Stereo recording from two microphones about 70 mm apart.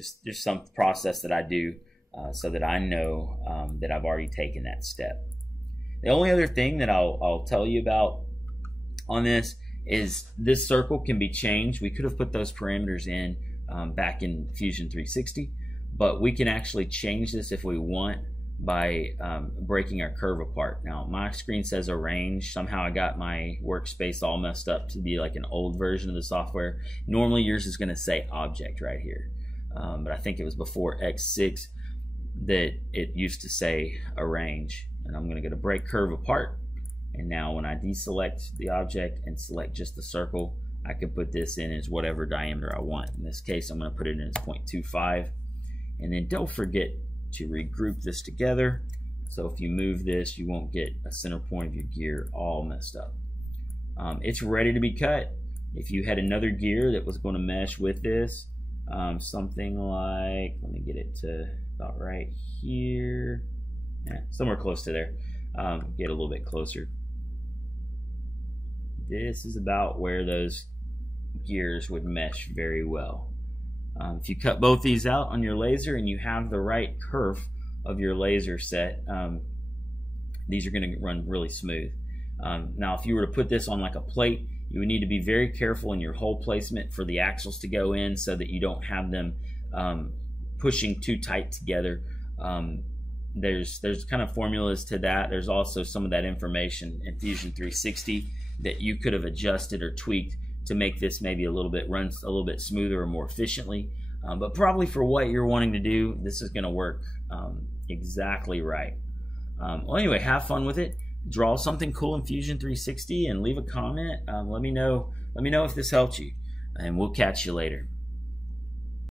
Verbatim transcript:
Just, just some process that I do uh, so that I know um, that I've already taken that step. The only other thing that I'll, I'll tell you about on this is this circle can be changed. We could have put those parameters in um, back in Fusion three sixty, but we can actually change this if we want by um, breaking our curve apart. Now my screen says arrange. Somehow I got my workspace all messed up to be like an old version of the software. Normally yours is going to say object right here, um, but I think it was before X six that it used to say arrange. And I'm going to go to break curve apart, and now when I deselect the object and select just the circle, I can put this in as whatever diameter I want. In this case I'm going to put it in as zero point two five, and then don't forget to regroup this together, so if you move this you won't get a center point of your gear all messed up. Um, it's ready to be cut. If you had another gear that was going to mesh with this, um, something like, let me get it to about right here, yeah, somewhere close to there, um, get a little bit closer. This is about where those gears would mesh very well. Um, if you cut both these out on your laser and you have the right curve of your laser set, um, these are going to run really smooth. Um, now if you were to put this on like a plate, you would need to be very careful in your hole placement for the axles to go in so that you don't have them um, pushing too tight together. Um, there's, there's kind of formulas to that. There's also some of that information in Fusion three sixty that you could have adjusted or tweaked to make this maybe a little bit runs a little bit smoother or more efficiently, um, but probably for what you're wanting to do, this is going to work um, exactly right. Um, well, anyway, have fun with it. Draw something cool in Fusion three sixty and leave a comment. Um, let me know. Let me know if this helped you, and we'll catch you later.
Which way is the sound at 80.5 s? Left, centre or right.
Centre.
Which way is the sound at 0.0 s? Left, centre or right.
Centre.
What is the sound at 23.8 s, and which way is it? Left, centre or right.
Speech, centre.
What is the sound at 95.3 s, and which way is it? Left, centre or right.
Speech, centre.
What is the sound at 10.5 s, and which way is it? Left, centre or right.
Speech, centre.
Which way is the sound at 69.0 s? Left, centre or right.
Centre.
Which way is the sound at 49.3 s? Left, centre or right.
Left.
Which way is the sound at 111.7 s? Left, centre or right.
Centre.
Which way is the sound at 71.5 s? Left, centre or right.
Centre.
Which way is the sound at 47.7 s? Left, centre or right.
Centre.